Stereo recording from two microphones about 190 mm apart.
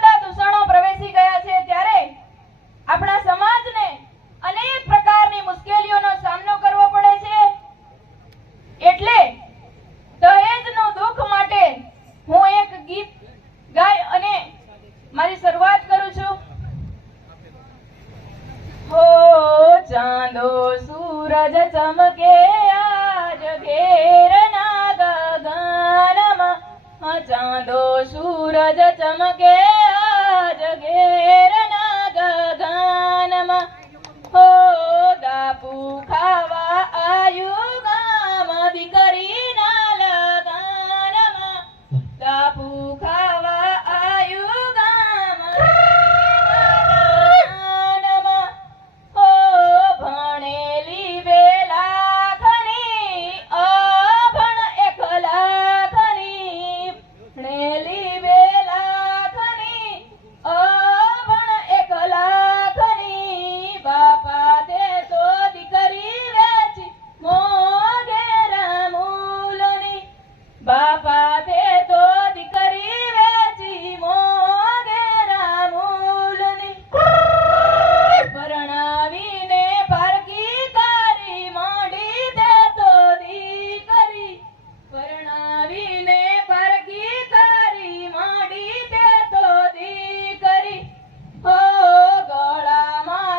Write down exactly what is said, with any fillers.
દૂષણો પ્રવેશી ગયા છે ત્યારે આપણા સમાજને અનેક પ્રકારની મુશ્કેલીઓનો સામનો કરવો પડે છે। એટલે દહેજનું દુઃખ માટે હું એક ગીત ગાય અને મારી શરૂઆત કરું છું। હો ચાંદો સૂરજ ચમકે આજ ઘેરના ગગનમાં, ચાંદો સૂરજ ચમકે આજ ઘેરના ગગનમાં, હો દાપુ ખાવા આયુ ગામ દીકરીના લગનમાં, દાપુ ખાવા આયુ ગામ લગનમાં, હો ભણેલી બે લાખની અભણ એક લાખની, ભણેલી બે લાખની અભણ એક લાખની, બાપા દે તો દીકરી વેચી મોગેરા મૂલની, બાપા દે તો દીકરી વેચી મોગેરા મૂલની, પરણાવીને પારકી તારી માંડી દે તો દીકરી, પરણાવીને પારકી તારી માંડી દે તો દીકરી, હો ગળામાં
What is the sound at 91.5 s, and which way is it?
Female singing, 20° left (ahead or behind).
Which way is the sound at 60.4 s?
20° left (ahead or behind).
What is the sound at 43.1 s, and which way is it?
Female singing, 40° left (ahead or behind).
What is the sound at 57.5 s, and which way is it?
Child singing, 15° left (ahead or behind).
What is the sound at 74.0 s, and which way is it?
Singing, 15° left (ahead or behind).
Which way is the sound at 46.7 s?
40° left (ahead or behind).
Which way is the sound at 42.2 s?
35° left (ahead or behind).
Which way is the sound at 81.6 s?
15° left (ahead or behind).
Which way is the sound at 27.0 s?
10° right (ahead or behind).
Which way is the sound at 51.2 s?
10° left (ahead or behind).